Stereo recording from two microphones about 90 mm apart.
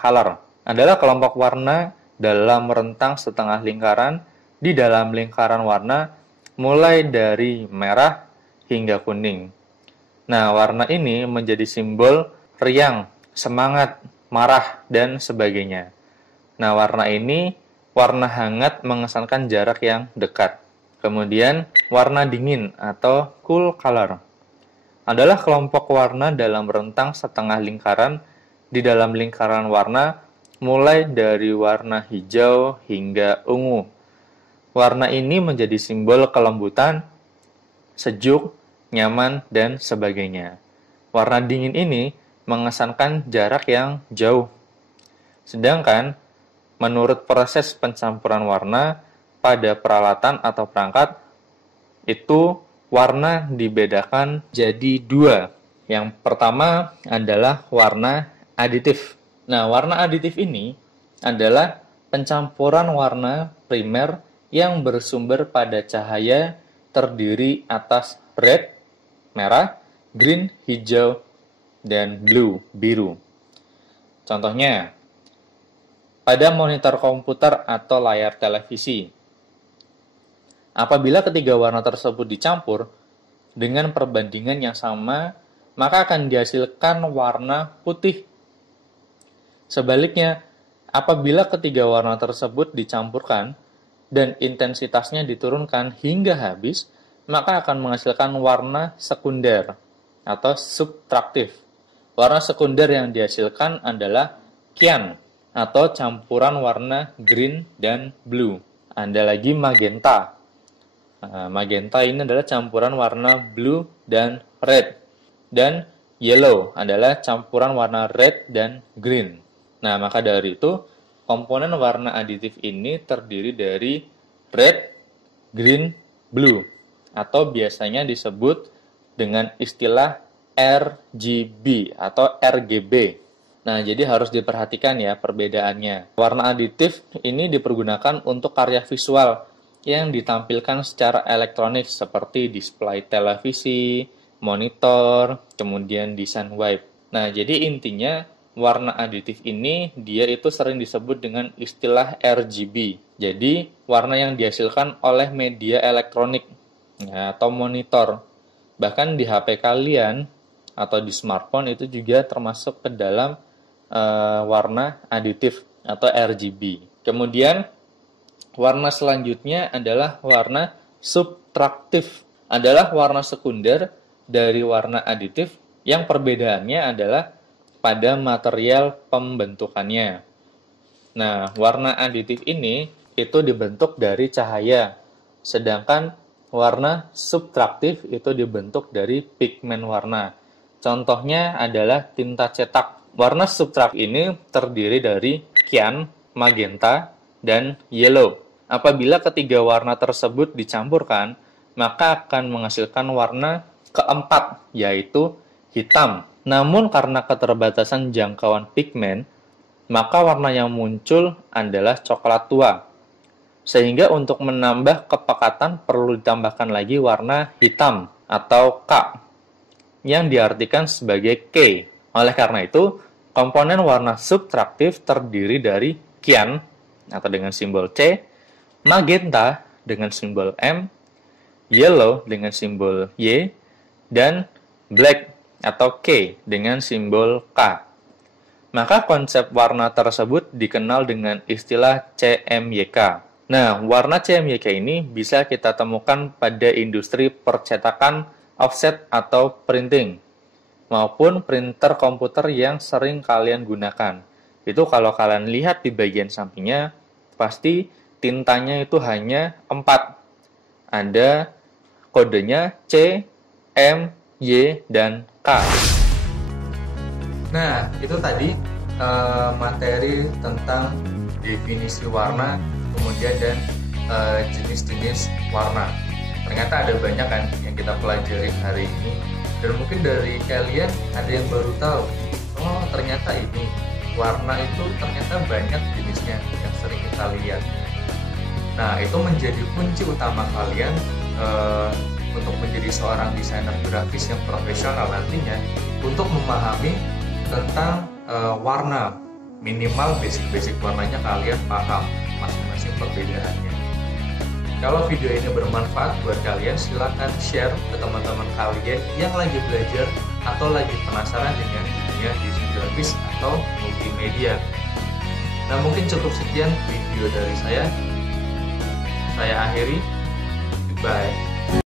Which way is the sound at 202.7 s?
30° right (ahead or behind).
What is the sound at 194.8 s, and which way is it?
Speech, 25° right (ahead or behind).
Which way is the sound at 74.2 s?
90° right.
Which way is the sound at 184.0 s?
35° right (ahead or behind).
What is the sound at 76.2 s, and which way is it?
Speech, 55° right (ahead or behind).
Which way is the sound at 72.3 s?
35° right (ahead or behind).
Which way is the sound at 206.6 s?
20° right (ahead or behind).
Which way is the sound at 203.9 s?
45° right (ahead or behind).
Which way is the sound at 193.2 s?
20° right (ahead or behind).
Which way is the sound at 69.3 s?
55° right (ahead or behind).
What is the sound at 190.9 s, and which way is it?
Speech, 75° right (ahead or behind).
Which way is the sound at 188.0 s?
40° right (ahead or behind).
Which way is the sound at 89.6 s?
60° right (ahead or behind).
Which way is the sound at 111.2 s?
65° right (ahead or behind).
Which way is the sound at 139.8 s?
75° right (ahead or behind).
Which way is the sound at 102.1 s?
75° right (ahead or behind).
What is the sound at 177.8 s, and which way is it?
Speech, 65° right (ahead or behind).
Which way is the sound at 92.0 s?
55° right (ahead or behind).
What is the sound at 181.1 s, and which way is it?
Speech, 80° right.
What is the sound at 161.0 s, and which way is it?
Speech, 65° right (ahead or behind).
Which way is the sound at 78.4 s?
90° right.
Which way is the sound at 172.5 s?
85° right.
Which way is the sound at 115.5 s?
70° right (ahead or behind).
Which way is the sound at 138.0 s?
60° right (ahead or behind).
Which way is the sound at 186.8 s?
60° right (ahead or behind).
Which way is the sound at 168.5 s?
90° right.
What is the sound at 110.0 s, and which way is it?
Speech, 50° right (ahead or behind).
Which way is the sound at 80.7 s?
50° right (ahead or behind).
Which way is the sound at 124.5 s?
70° right (ahead or behind).